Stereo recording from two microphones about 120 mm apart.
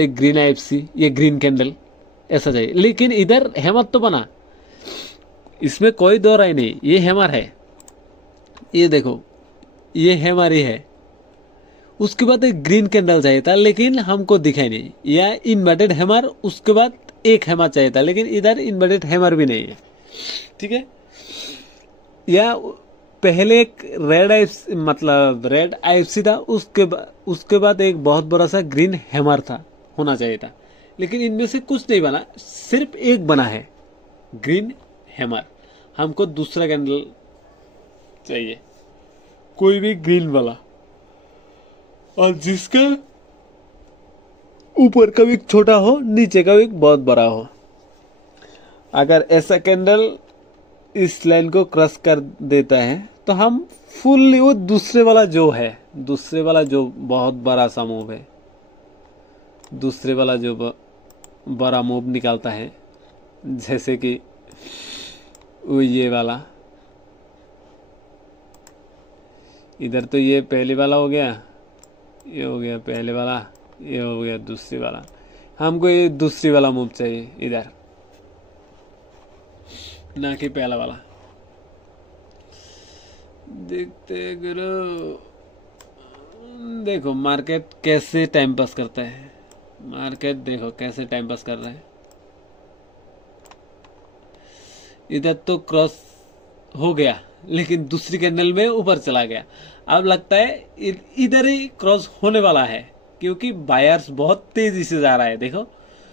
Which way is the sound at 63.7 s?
25° left (ahead or behind).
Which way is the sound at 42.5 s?
55° left (ahead or behind).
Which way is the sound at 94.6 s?
60° left (ahead or behind).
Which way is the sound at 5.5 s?
70° left (ahead or behind).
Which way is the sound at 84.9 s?
75° left (ahead or behind).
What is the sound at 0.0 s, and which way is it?
A man's voice, 35° left (ahead or behind).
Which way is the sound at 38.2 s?
75° left (ahead or behind).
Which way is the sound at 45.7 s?
25° left (ahead or behind).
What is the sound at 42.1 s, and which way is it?
A man's voice, 60° left (ahead or behind).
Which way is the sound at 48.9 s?
35° left (ahead or behind).